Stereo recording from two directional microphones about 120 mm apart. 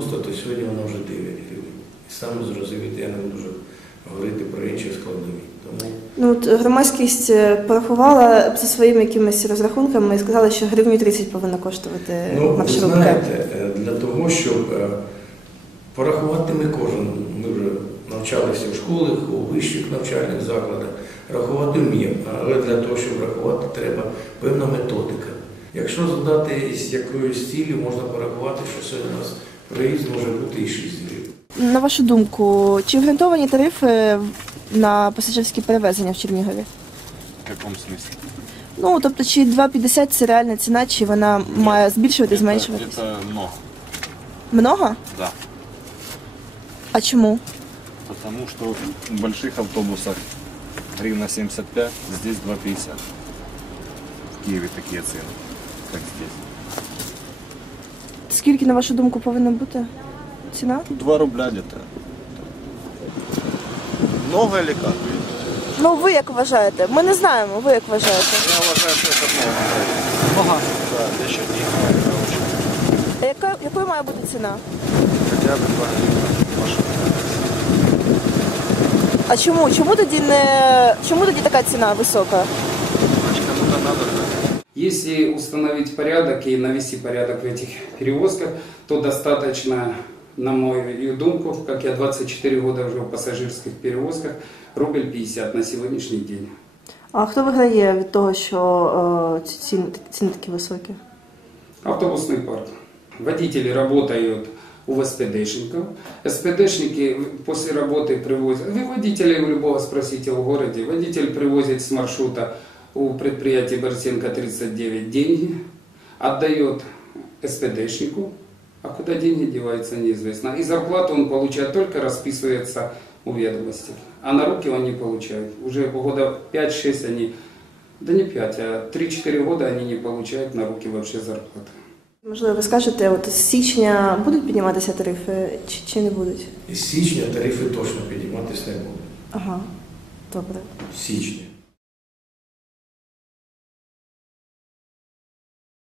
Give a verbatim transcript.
То сьогодні воно вже дев'ять гривень. І саме зрозуміти, я не буду вже говорити про інші складові. Тому... Ну, от громадськість порахувала за своїми якимись розрахунками і сказала, що гривню тридцять повинна коштувати ну, маршрутка. Ну, знаєте, для того, щоб порахувати ми кожен, ми вже навчалися в школах, у вищих навчальних закладах, рахувати вміємо, але для того, щоб рахувати, треба певна методика. Якщо задати з якоюсь цілі, можна порахувати, що сьогодні у нас проїзд може бути і шість гривень. На вашу думку, чи обґрунтовані тарифи на пасажирські перевезення в Чернігові? В якому смислі? Ну, тобто, чи два п'ятдесят це реальна ціна, чи вона має збільшувати, зменшуватися? Це много. Много? Да. А чому? Потому что в больших автобусах гривна семьдесят пять, здесь два пятьдесят. В Киеве такие цены, как здесь. Скільки, на вашу думку, повинна бути ціна? два рубля где-то. Много или как? Ну, ви як вважаєте? Ми не знаємо, ви як вважаєте? Я вважаю, що це много. Багато. Так, да, ще ні. А яка, якою має бути ціна? Хоча б два гривні. А чому? Чому тоді не чому тоді така ціна висока? Кому-то надо. Если установить порядок и навести порядок в этих перевозках, то достаточно, на мою думку, как я двадцать четыре года уже в пассажирских перевозках, рубль пятьдесят на сегодняшний день. А хто виграє від того, що ціни, ціни такі високі? Автобусный парк. Водители работают у СПДшников. СПДшники после работы привозят, вы водителей у любого спросите в городе, водитель привозит с маршрута у предприятия Борисенко тридцать девять деньги, отдает СПДшнику, а куда деньги деваются, неизвестно. И зарплату он получает, только расписывается у ведомости, а на руки он не получает. Уже года пять-шесть они, да не пять, а три-четыре года они не получают на руки вообще зарплаты. Можливо, ви скажете, от з січня будуть підніматися тарифи чи, чи не будуть? З січня тарифи точно підніматися не будуть. Ага, добре. З січня.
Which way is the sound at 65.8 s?
25° left (ahead or behind).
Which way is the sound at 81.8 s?
25° left (ahead or behind).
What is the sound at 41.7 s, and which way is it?
Speech, 10° right (ahead or behind).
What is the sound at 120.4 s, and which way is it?
Speech, centre (ahead or behind).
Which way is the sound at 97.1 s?
30° left (ahead or behind).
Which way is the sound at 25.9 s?
Centre (ahead or behind).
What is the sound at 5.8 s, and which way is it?
A woman's voice, 5° left (ahead or behind).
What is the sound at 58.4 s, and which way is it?
A woman's voice, 5° left (ahead or behind).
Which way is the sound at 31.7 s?
5° left (ahead or behind).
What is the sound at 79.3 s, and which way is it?
Speech, 20° left (ahead or behind).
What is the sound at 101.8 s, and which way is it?
Speech, centre (ahead or behind).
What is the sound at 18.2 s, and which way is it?
A woman's voice, centre (ahead or behind).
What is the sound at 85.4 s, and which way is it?
Speech, centre (ahead or behind).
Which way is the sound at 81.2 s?
35° left (ahead or behind).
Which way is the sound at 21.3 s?
Centre (ahead or behind).